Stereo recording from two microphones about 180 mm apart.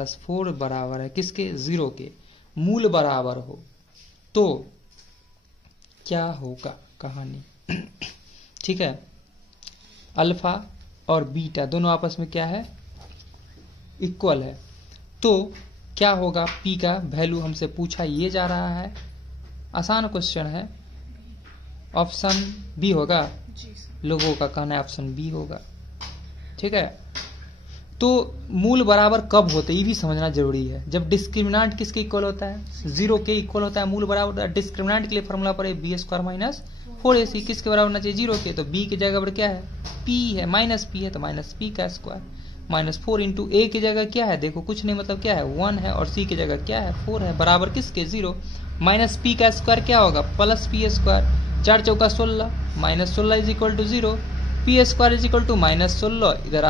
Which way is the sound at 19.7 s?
25° left (ahead or behind).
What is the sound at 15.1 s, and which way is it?
Speech, 40° left (ahead or behind).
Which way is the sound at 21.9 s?
30° left (ahead or behind).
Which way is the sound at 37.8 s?
25° left (ahead or behind).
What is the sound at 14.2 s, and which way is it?
Speech, 30° left (ahead or behind).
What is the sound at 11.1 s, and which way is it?
Speech, 30° left (ahead or behind).